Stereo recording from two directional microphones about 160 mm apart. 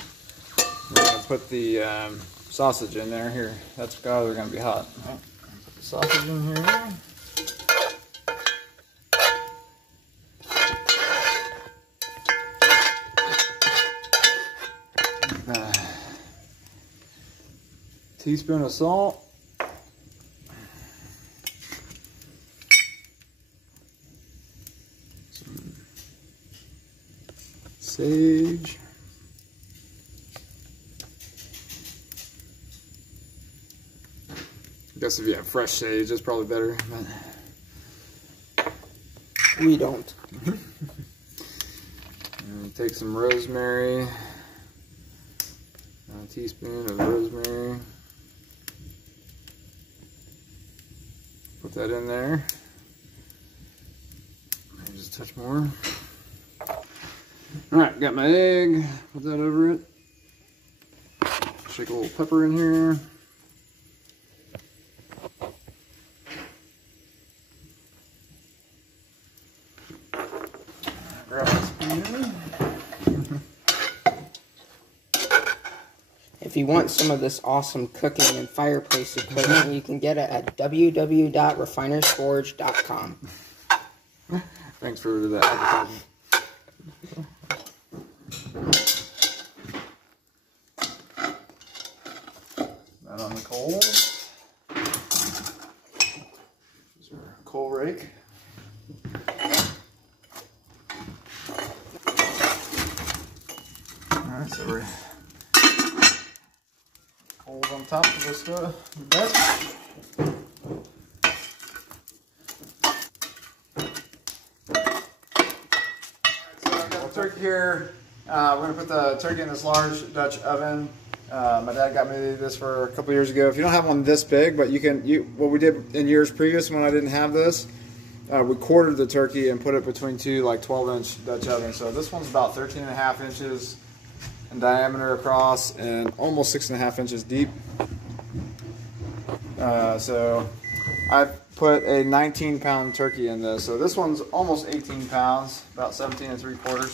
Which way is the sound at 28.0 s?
25° right (ahead or behind).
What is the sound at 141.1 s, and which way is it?
Speech, 35° left (ahead or behind).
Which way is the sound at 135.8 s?
60° left (ahead or behind).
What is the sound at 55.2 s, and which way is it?
Speech, 15° right (ahead or behind).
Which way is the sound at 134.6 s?
35° left (ahead or behind).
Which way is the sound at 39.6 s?
25° left (ahead or behind).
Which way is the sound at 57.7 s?
30° right (ahead or behind).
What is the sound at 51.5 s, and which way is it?
Speech, 15° right (ahead or behind).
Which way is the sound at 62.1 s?
20° right (ahead or behind).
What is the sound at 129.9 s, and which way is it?
Speech, 30° left (ahead or behind).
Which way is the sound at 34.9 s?
20° right (ahead or behind).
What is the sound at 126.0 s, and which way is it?
Speech, 65° left (ahead or behind).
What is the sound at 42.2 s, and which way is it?
Speech, 25° right (ahead or behind).